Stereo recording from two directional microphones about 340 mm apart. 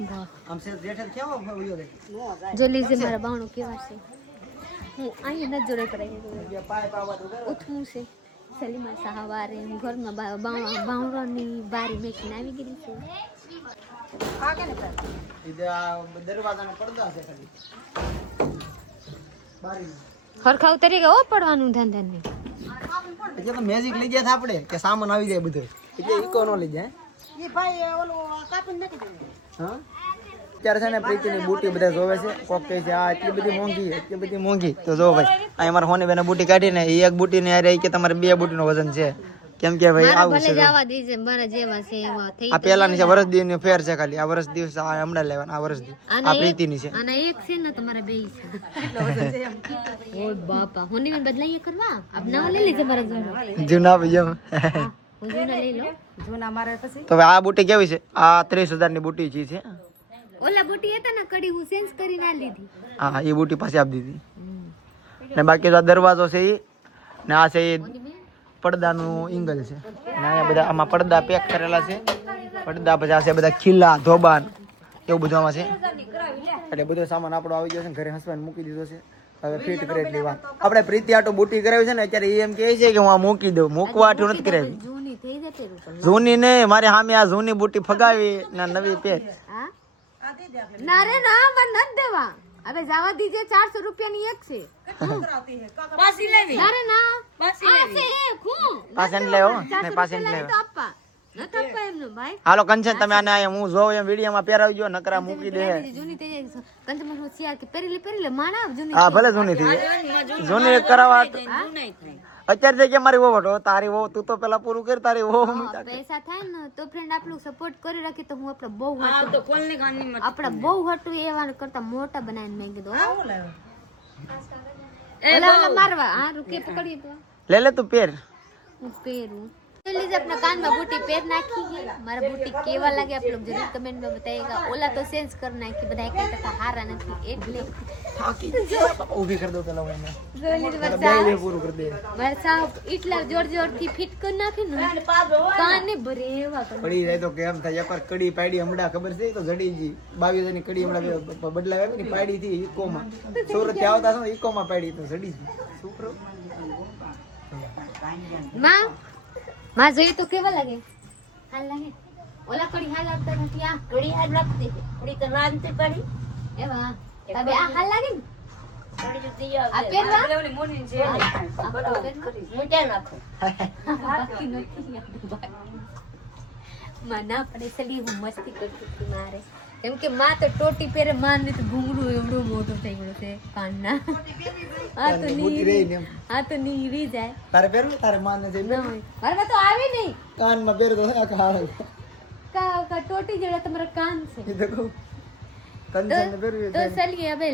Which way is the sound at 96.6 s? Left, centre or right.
Centre.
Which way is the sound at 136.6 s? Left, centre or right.
Centre.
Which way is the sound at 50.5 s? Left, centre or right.
Left.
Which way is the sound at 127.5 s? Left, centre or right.
Centre.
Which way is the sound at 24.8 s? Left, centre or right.
Centre.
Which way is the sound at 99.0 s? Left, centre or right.
Centre.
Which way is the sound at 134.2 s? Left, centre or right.
Centre.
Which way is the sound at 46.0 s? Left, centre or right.
Centre.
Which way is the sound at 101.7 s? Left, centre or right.
Centre.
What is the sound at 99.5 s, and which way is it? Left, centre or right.
A woman's voice, centre.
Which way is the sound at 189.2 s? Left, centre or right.
Centre.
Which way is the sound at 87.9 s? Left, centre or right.
Centre.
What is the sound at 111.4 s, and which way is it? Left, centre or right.
A man's voice, centre.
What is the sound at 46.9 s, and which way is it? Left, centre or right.
Speech, left.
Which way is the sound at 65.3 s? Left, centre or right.
Centre.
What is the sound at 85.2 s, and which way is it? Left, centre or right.
Speech, centre.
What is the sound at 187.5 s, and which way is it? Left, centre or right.
Speech, left.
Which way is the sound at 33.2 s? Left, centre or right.
Left.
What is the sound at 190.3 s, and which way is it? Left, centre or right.
A woman's voice, centre.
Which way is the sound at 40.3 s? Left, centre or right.
Left.